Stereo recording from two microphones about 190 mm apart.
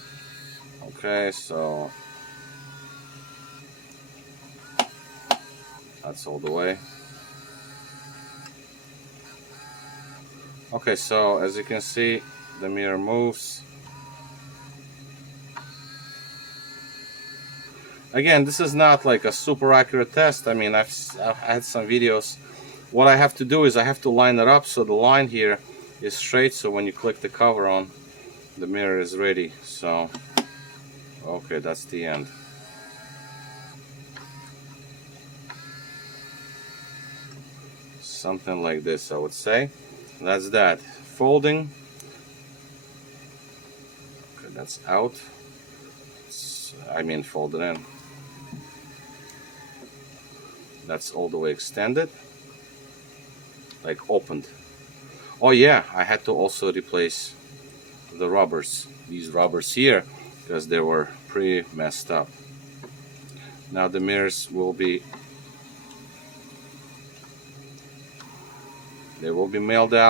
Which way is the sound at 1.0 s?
60° right (ahead or behind).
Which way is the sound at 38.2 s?
65° right (ahead or behind).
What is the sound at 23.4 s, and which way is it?
Speech, 60° right (ahead or behind).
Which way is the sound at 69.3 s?
65° right (ahead or behind).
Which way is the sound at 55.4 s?
60° right (ahead or behind).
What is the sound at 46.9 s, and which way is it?
Speech, 65° right (ahead or behind).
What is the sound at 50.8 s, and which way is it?
Speech, 65° right (ahead or behind).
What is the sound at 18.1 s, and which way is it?
Speech, 60° right (ahead or behind).